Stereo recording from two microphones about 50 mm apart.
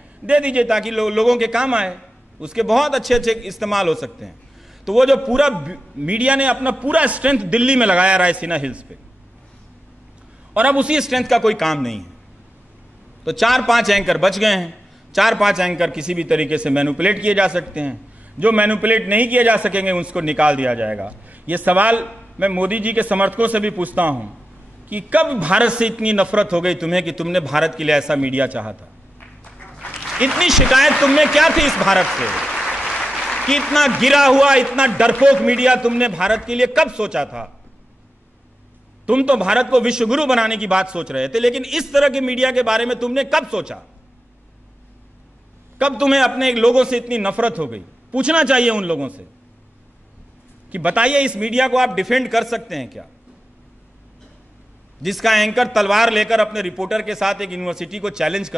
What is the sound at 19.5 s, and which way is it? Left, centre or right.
A man's voice, right.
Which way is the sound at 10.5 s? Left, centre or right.
Right.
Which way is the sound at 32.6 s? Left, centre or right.
Centre.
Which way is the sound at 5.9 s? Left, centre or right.
Right.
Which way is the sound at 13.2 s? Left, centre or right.
Centre.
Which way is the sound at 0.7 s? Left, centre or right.
Centre.